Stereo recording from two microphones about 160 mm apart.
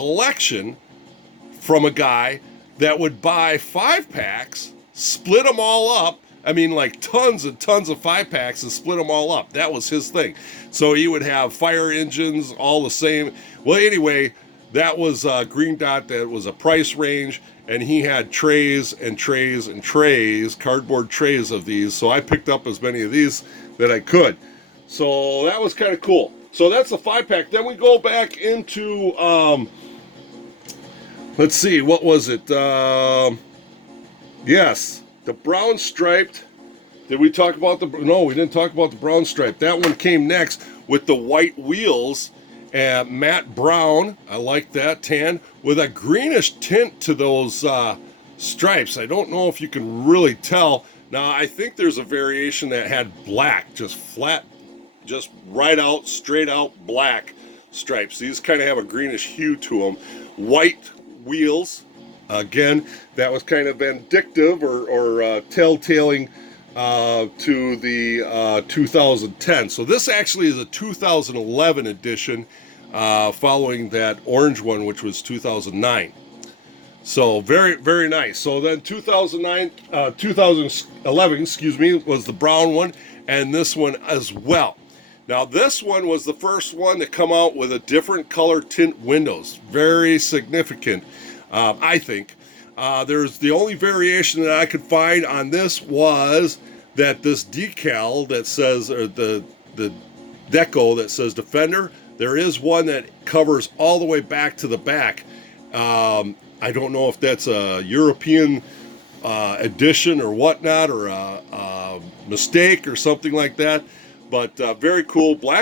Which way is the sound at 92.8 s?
60° left (ahead or behind).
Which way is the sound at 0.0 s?
55° left (ahead or behind).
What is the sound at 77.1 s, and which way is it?
A man's voice, 55° left (ahead or behind).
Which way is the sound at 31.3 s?
75° left (ahead or behind).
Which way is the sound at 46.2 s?
55° left (ahead or behind).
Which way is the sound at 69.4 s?
75° left (ahead or behind).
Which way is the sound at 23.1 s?
60° left (ahead or behind).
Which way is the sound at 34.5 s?
75° left (ahead or behind).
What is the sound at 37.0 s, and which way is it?
Speech, 55° left (ahead or behind).